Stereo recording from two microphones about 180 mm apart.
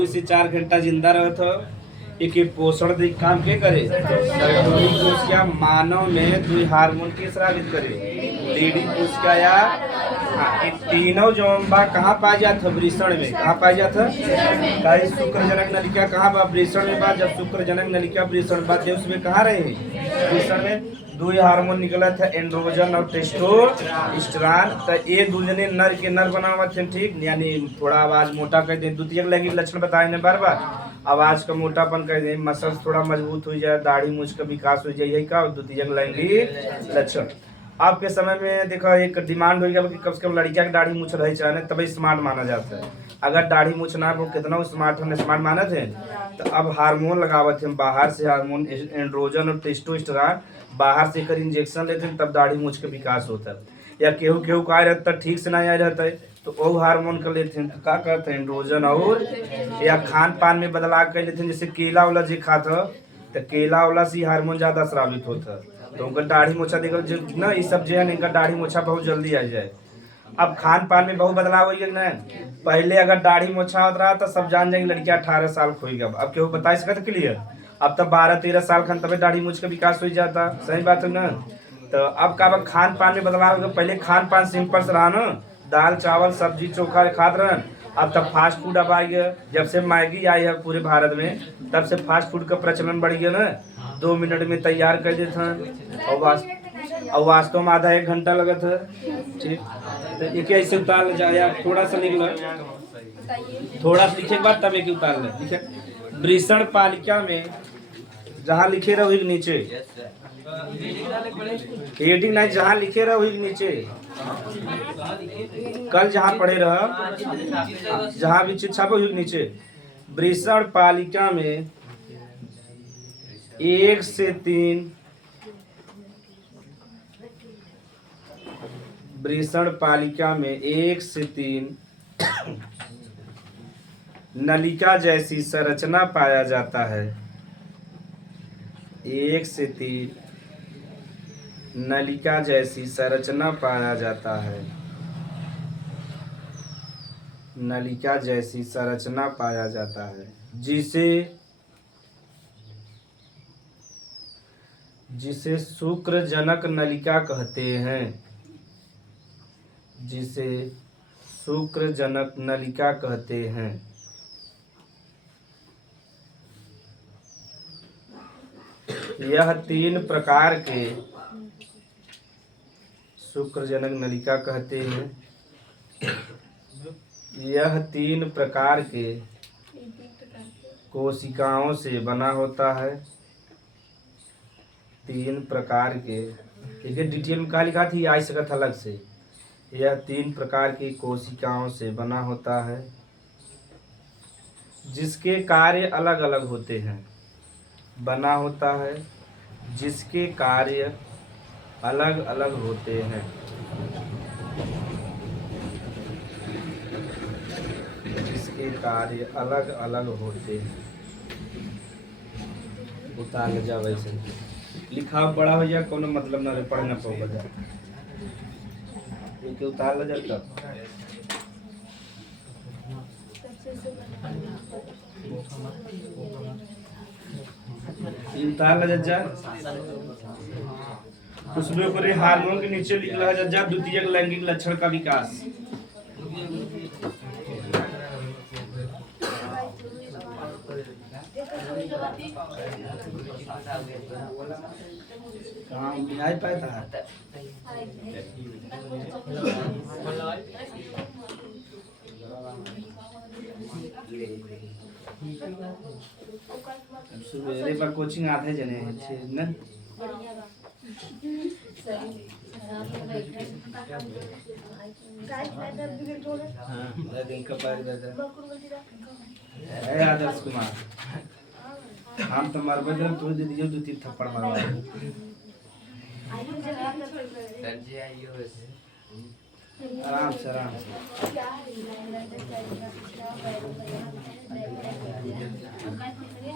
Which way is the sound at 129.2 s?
20° right (ahead or behind).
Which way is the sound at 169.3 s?
20° right (ahead or behind).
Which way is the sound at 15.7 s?
25° right (ahead or behind).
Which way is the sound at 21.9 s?
20° right (ahead or behind).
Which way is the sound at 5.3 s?
25° right (ahead or behind).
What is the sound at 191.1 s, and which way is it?
Speech, 20° right (ahead or behind).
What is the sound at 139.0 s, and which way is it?
Speech, 15° right (ahead or behind).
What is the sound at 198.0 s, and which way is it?
Speech, 15° right (ahead or behind).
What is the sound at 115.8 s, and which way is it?
Speech, 20° right (ahead or behind).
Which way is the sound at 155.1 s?
20° right (ahead or behind).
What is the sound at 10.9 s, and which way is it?
A man's voice, 15° right (ahead or behind).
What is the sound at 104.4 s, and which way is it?
A man's voice, 30° right (ahead or behind).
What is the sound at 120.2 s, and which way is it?
Speech, 20° right (ahead or behind).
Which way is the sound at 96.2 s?
15° right (ahead or behind).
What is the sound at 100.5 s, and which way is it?
A man's voice, 30° right (ahead or behind).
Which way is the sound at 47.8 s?
15° right (ahead or behind).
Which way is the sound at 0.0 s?
40° right (ahead or behind).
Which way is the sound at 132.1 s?
20° right (ahead or behind).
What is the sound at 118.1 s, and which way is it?
Speech, 20° right (ahead or behind).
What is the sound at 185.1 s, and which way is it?
A man's voice, 15° right (ahead or behind).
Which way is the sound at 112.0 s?
20° right (ahead or behind).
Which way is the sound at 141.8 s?
15° right (ahead or behind).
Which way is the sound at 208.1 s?
70° right (ahead or behind).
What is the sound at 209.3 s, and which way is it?
Speech, 15° right (ahead or behind).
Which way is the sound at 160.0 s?
20° right (ahead or behind).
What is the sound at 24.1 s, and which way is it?
A man's voice, 15° right (ahead or behind).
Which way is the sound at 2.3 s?
30° right (ahead or behind).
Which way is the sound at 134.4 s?
20° right (ahead or behind).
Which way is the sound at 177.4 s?
15° right (ahead or behind).